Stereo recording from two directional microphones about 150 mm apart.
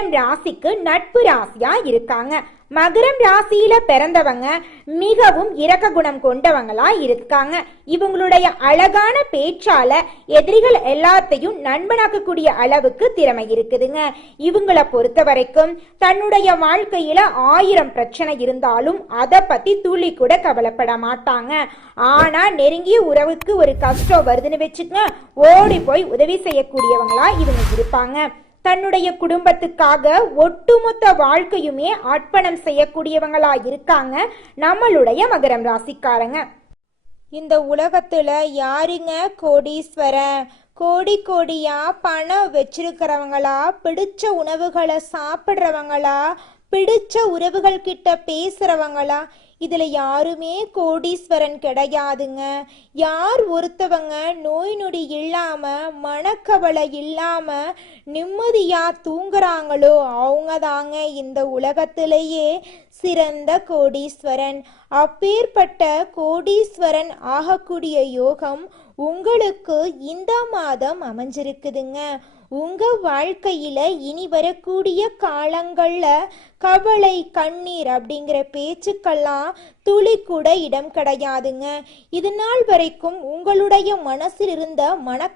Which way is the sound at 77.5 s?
10° right (ahead or behind).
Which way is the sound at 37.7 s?
20° right (ahead or behind).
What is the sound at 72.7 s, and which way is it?
A woman's voice, 30° right (ahead or behind).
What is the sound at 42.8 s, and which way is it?
A woman's voice, 25° right (ahead or behind).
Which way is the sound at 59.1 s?
25° right (ahead or behind).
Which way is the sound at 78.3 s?
25° right (ahead or behind).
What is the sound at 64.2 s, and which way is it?
A woman's voice, 30° right (ahead or behind).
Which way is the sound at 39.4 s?
25° right (ahead or behind).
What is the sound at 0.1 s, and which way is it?
A woman's voice, 10° left (ahead or behind).